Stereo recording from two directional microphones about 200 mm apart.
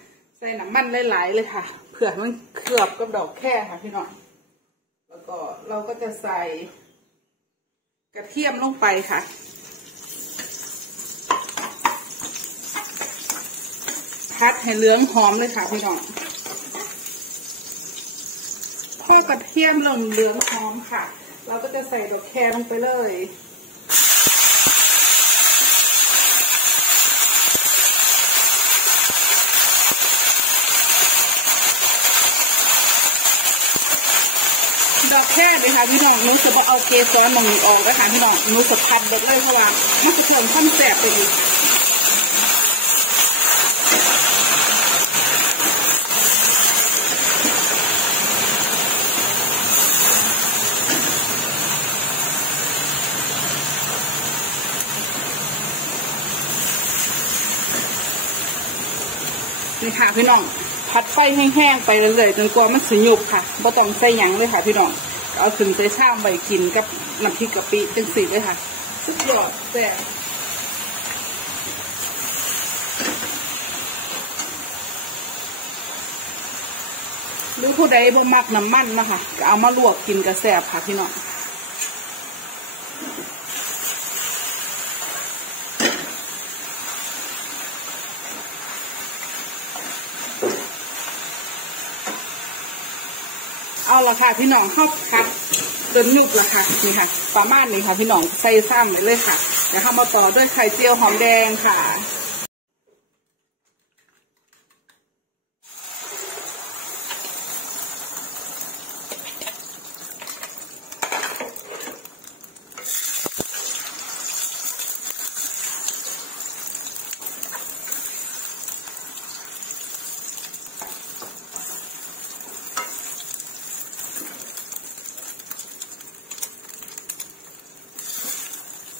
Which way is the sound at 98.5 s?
45° right (ahead or behind).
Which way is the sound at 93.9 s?
45° right (ahead or behind).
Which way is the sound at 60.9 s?
30° right (ahead or behind).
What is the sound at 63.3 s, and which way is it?
Speech, 40° right (ahead or behind).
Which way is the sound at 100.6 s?
50° right (ahead or behind).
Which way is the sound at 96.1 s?
40° right (ahead or behind).